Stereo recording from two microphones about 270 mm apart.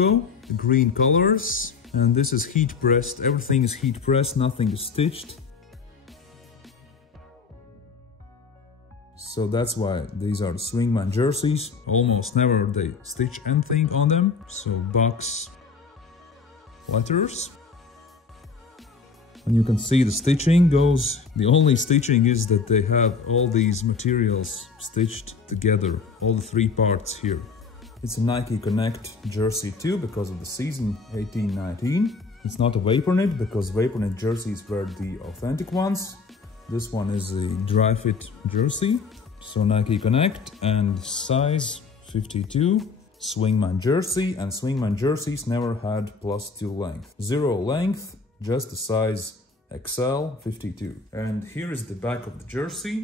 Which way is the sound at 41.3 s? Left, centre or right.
Left.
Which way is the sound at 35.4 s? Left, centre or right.
Centre.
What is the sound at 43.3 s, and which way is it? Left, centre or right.
Speech, centre.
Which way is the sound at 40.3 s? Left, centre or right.
Centre.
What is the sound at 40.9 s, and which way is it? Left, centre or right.
Speech, centre.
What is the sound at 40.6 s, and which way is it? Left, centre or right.
Speech, left.